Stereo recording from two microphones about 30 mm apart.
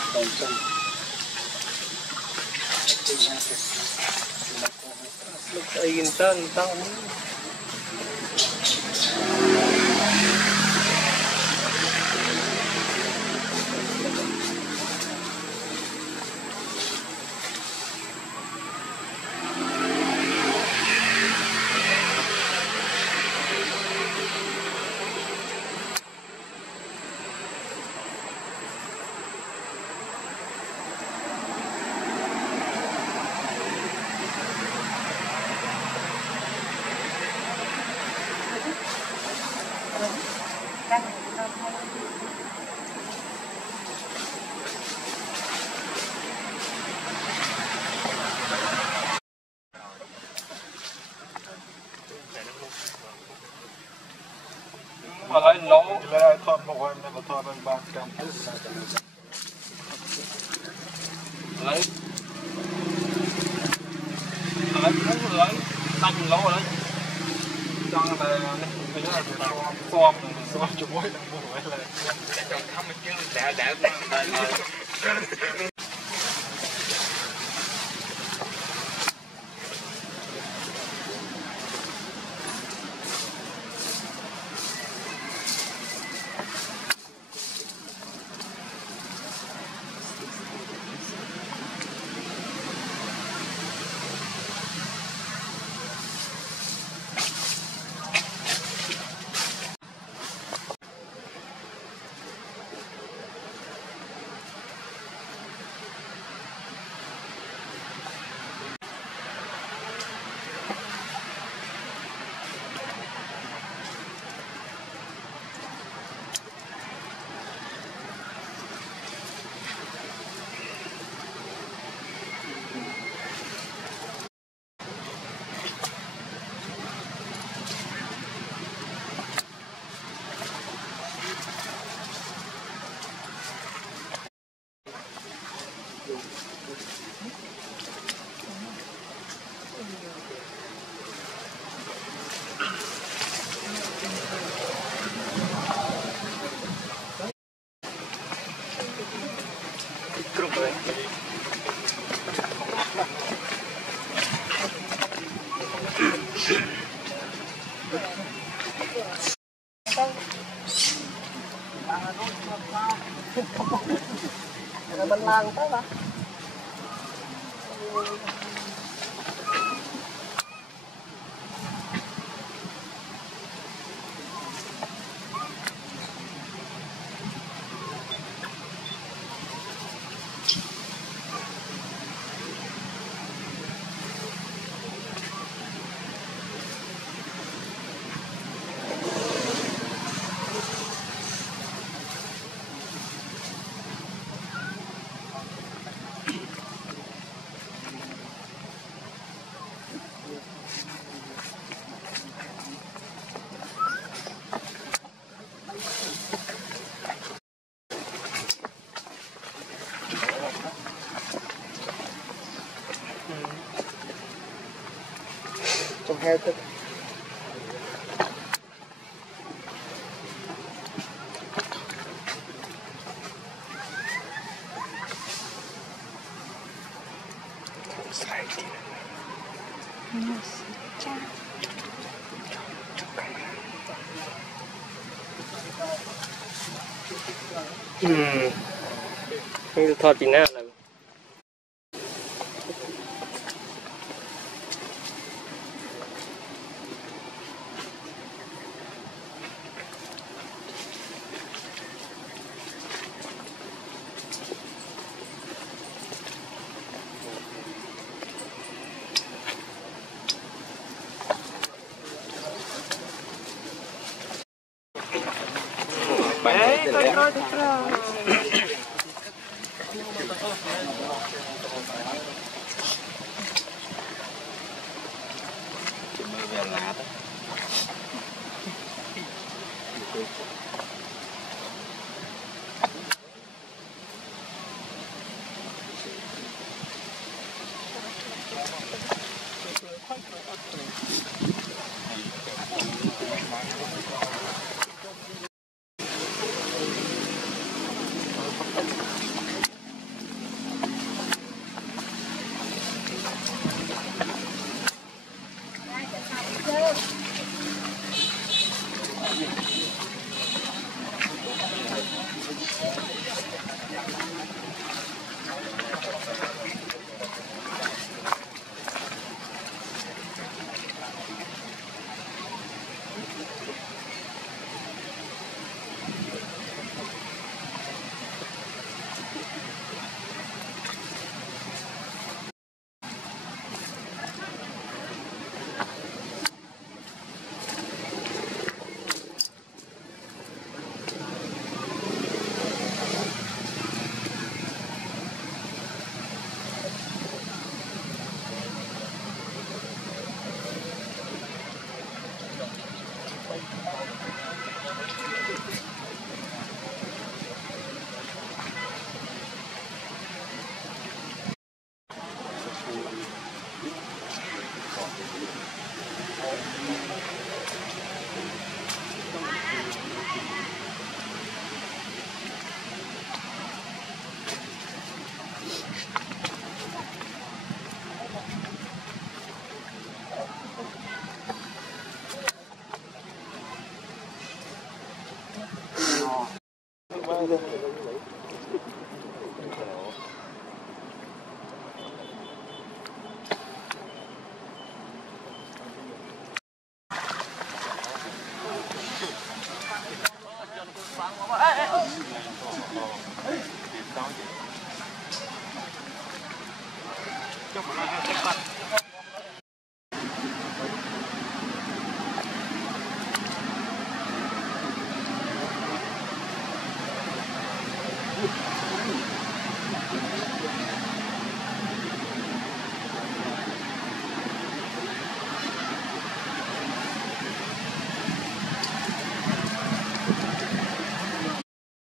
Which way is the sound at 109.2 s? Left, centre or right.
Centre.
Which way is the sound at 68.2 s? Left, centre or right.
Centre.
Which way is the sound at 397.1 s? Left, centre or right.
Centre.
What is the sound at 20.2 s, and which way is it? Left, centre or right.
Vehicle, centre.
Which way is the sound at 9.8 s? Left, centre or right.
Centre.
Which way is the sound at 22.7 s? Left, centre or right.
Centre.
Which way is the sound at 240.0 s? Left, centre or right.
Centre.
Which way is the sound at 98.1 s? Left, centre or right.
Centre.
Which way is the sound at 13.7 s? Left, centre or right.
Centre.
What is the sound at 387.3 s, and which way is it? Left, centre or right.
Speech, left.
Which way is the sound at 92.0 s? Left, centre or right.
Centre.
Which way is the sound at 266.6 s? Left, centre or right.
Left.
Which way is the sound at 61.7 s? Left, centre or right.
Centre.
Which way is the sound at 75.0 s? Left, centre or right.
Centre.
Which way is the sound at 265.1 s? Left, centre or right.
Left.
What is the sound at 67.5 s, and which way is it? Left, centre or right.
Vehicle, centre.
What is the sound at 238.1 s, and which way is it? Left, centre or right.
Speech, centre.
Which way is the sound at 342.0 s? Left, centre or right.
Left.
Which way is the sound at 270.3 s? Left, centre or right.
Left.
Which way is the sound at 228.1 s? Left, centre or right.
Centre.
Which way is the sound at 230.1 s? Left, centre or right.
Centre.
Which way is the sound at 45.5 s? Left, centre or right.
Centre.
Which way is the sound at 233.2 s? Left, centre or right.
Centre.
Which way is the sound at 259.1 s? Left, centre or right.
Centre.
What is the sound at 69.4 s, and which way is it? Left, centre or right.
Speech, centre.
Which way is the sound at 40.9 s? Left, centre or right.
Centre.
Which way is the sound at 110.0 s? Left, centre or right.
Centre.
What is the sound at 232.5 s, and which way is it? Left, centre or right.
Boat, centre.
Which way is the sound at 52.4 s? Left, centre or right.
Right.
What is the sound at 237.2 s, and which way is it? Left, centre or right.
Speech, centre.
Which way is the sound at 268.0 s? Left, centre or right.
Left.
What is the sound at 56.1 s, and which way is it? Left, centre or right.
Speech, centre.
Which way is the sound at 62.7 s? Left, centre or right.
Centre.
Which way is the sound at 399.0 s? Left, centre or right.
Centre.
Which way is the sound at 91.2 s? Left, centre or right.
Centre.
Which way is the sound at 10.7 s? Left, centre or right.
Centre.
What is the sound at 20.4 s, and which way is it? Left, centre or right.
Vehicle, centre.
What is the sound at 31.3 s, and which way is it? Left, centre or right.
Vehicle, centre.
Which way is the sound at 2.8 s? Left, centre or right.
Centre.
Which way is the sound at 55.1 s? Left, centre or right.
Centre.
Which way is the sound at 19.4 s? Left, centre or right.
Centre.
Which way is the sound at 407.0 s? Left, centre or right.
Centre.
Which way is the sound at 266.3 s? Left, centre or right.
Left.